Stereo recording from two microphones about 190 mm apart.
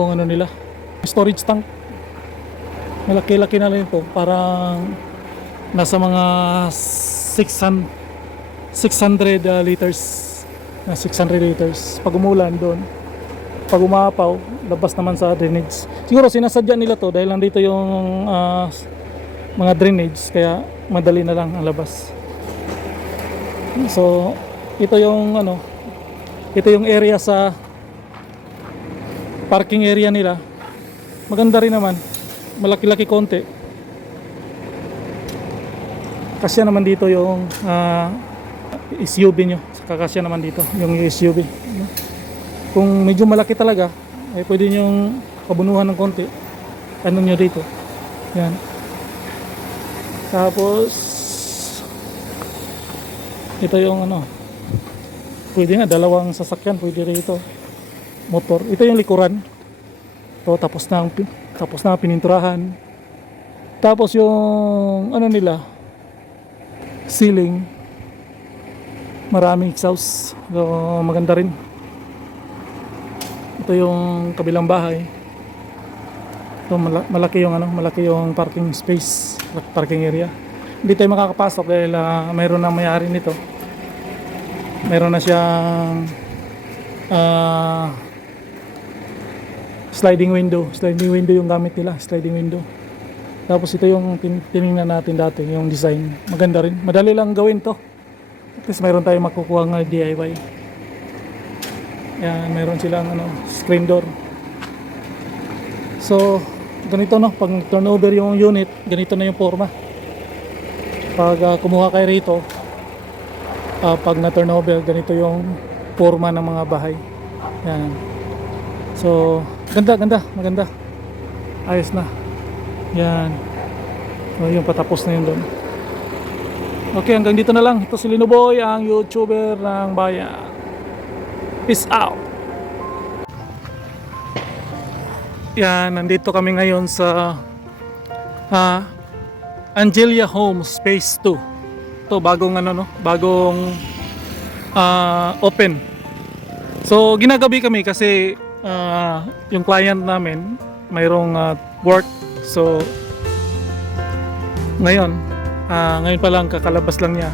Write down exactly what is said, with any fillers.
Yung ano nila, storage tank. Malaki-laki na rin po, parang nasa mga six hundred uh, liters na six hundred liters. Pag umulan doon, pag umapaw, labas naman sa drainage. Siguro sinasadya nila to dahil nandito yung uh, mga drainage, kaya madali na lang ang labas. So ito yung ano, ito yung area sa parking area nila. Maganda rin naman, malaki-laki konti. Kasya naman dito yung uh, S U V nyo, kakasya naman dito yung S U V. Kung medyo malaki talaga, eh, pwede nyong pabunuhan ng konti, ano nyo dito. Yan. Tapos ito yung ano, pwede nga dalawang sasakyan, pwede rito, motor. Ito yung likuran. Ito, tapos na tapos na pininturahan. Tapos yung ano nila, ceiling, maraming exhaust. So maganda rin. Ito yung kabilang bahay. Ito malaki yung ano, malaki yung parking space, parking area. Hindi tayo makakapasok dahil uh, mayroon na may-ari nito. Mayroon na siyang uh, sliding window. Sliding window yung gamit nila, sliding window. Tapos ito yung tin tinignan natin dati, yung design. Maganda rin. Madali lang gawin to. At least mayroon tayong makukuha ng D I Y. Yan, mayroon silang ano, screen door. So, ganito no, pag turnover yung unit, ganito na yung forma. Pag uh, kumuha kayo rito, uh, pag na turnover, ganito yung forma ng mga bahay. Yan. So, ganda, ganda, maganda. Ayos na. Yan. So, yung patapos na yun doon. Okay, hanggang dito na lang. Ito si Linoboy, ang YouTuber ng bayan. Peace out. Yan, nandito kami ngayon sa uh, Angelia Homes Phase two. Ito bagong ano no, bagong uh, open. So ginagabi kami kasi uh, yung client namin mayroong uh, work. So ngayon, uh, ngayon pa lang kakalabas lang niya.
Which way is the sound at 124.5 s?
10° left (ahead or behind).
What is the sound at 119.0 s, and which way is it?
Speech, 30° right (ahead or behind).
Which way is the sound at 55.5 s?
50° left (ahead or behind).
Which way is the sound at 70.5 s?
5° left (ahead or behind).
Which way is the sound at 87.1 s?
40° right (ahead or behind).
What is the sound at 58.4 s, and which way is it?
Speech, 10° left (ahead or behind).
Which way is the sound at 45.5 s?
15° right (ahead or behind).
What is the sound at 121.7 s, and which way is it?
Speech, 10° right (ahead or behind).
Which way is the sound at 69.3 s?
15° left (ahead or behind).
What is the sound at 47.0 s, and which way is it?
Speech, 5° right (ahead or behind).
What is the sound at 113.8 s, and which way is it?
Speech, 30° right (ahead or behind).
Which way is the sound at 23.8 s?
20° left (ahead or behind).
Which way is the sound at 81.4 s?
10° right (ahead or behind).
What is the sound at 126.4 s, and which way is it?
Vehicle, 35° right (ahead or behind).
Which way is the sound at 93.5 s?
20° left (ahead or behind).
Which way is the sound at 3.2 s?
35° left (ahead or behind).